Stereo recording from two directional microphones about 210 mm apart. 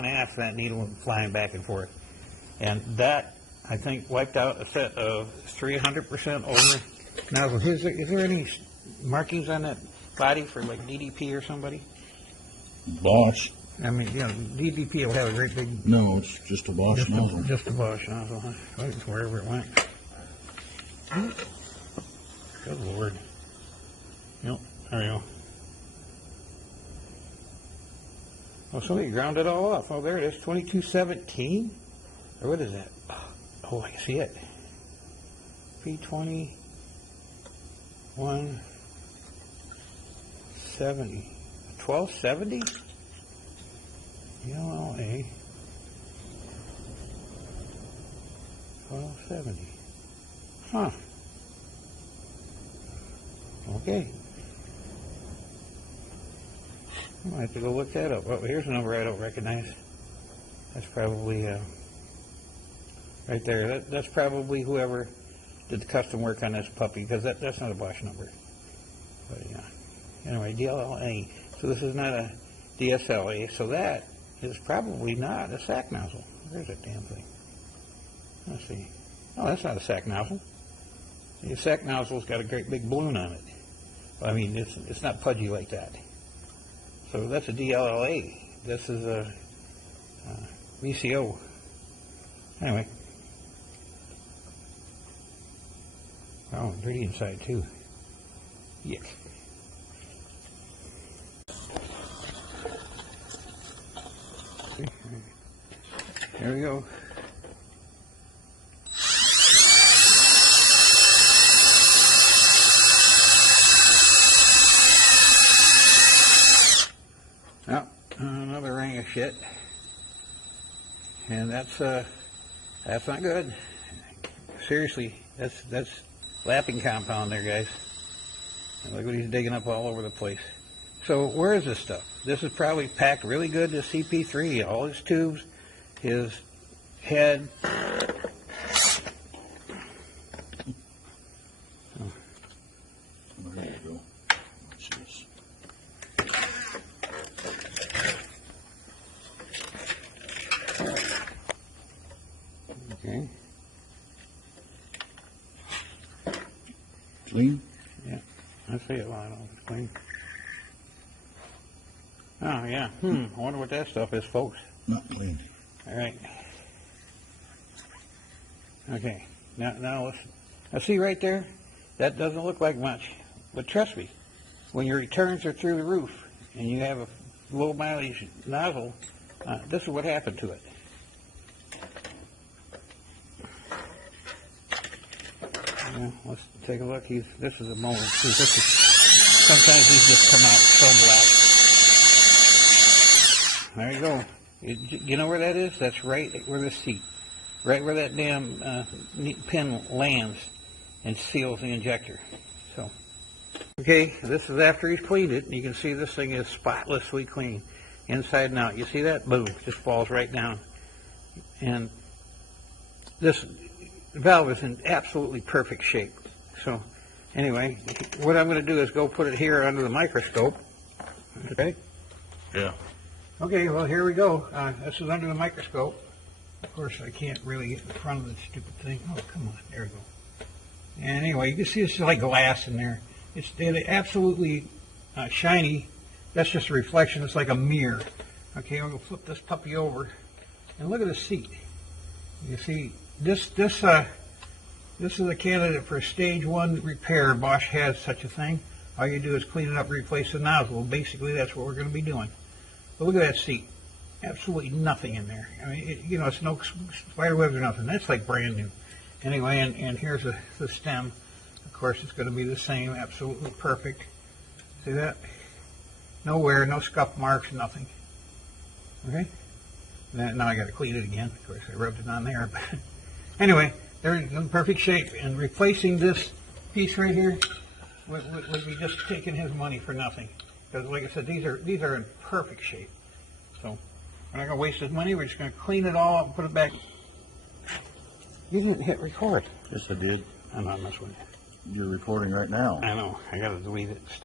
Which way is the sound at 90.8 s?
5° right (ahead or behind).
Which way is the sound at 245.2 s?
Centre (ahead or behind).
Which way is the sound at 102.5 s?
25° right (ahead or behind).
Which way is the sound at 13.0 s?
30° right (ahead or behind).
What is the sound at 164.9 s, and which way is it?
A man's voice, 40° right (ahead or behind).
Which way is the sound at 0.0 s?
15° right (ahead or behind).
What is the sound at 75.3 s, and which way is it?
A man's voice, 45° left (ahead or behind).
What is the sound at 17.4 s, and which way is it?
A man's voice, 10° right (ahead or behind).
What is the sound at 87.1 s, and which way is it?
Speech, centre (ahead or behind).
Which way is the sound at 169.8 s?
10° right (ahead or behind).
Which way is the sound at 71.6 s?
45° left (ahead or behind).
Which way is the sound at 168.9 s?
Centre (ahead or behind).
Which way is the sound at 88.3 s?
50° left (ahead or behind).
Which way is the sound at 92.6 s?
45° left (ahead or behind).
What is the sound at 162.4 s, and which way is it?
A man's voice, centre (ahead or behind).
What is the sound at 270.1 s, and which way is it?
Speech, 5° right (ahead or behind).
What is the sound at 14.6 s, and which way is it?
A man's voice, 10° right (ahead or behind).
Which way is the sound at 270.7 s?
10° right (ahead or behind).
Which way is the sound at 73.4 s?
45° left (ahead or behind).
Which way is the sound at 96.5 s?
Centre (ahead or behind).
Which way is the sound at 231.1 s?
Centre (ahead or behind).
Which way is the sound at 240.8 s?
Centre (ahead or behind).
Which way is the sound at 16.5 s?
40° right (ahead or behind).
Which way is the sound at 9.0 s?
Centre (ahead or behind).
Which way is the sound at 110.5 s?
15° right (ahead or behind).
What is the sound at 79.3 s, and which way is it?
Speech, 5° right (ahead or behind).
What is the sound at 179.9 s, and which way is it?
Speech, 10° right (ahead or behind).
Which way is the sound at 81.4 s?
Centre (ahead or behind).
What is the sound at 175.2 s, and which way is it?
Speech, 10° right (ahead or behind).